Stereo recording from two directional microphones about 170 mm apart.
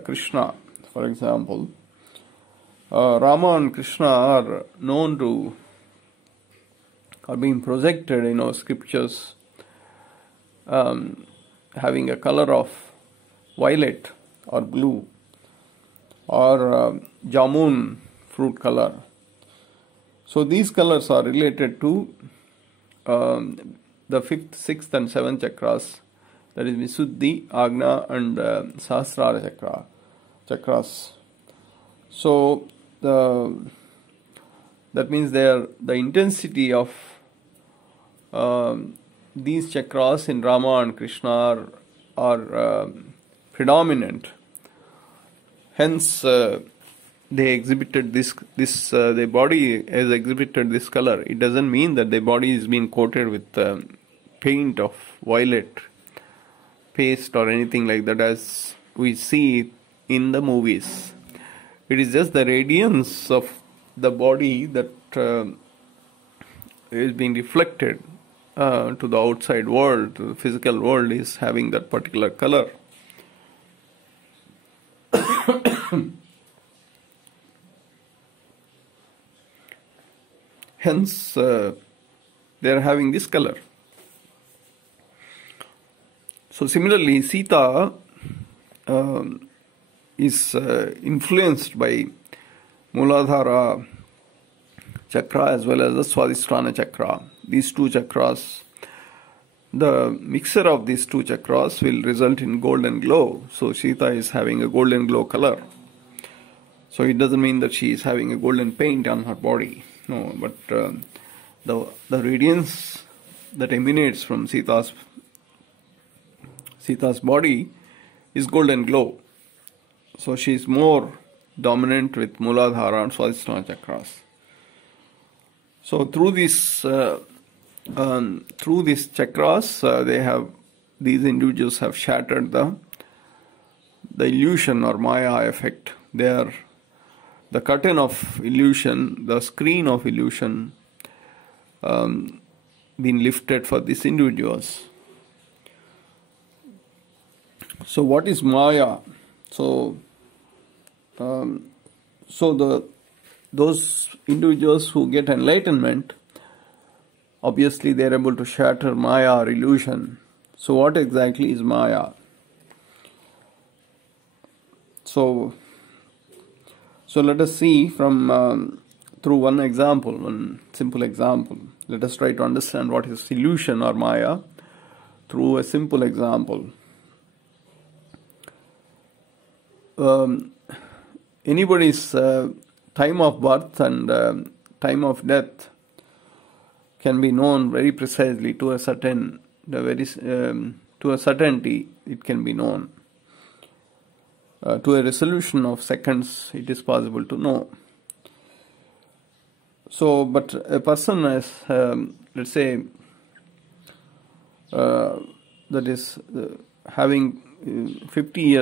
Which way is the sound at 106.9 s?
30° right (ahead or behind).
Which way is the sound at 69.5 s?
15° right (ahead or behind).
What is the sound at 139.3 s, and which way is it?
Speech, 25° right (ahead or behind).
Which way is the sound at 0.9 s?
25° right (ahead or behind).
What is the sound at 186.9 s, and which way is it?
A man's voice, 30° right (ahead or behind).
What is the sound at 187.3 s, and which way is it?
Speech, 15° right (ahead or behind).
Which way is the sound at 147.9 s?
25° right (ahead or behind).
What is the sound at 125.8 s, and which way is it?
Speech, 30° right (ahead or behind).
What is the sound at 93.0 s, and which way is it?
A man's voice, 15° right (ahead or behind).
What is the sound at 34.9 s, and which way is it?
Speech, 15° right (ahead or behind).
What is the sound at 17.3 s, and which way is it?
Speech, 10° right (ahead or behind).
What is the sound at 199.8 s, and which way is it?
Speech, 30° right (ahead or behind).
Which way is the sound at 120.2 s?
35° right (ahead or behind).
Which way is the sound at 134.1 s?
20° right (ahead or behind).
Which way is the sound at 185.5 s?
20° right (ahead or behind).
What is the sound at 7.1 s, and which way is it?
Speech, 10° right (ahead or behind).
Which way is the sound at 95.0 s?
20° right (ahead or behind).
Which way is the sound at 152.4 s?
35° right (ahead or behind).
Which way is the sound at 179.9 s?
25° right (ahead or behind).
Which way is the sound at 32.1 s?
30° right (ahead or behind).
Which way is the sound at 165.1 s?
30° right (ahead or behind).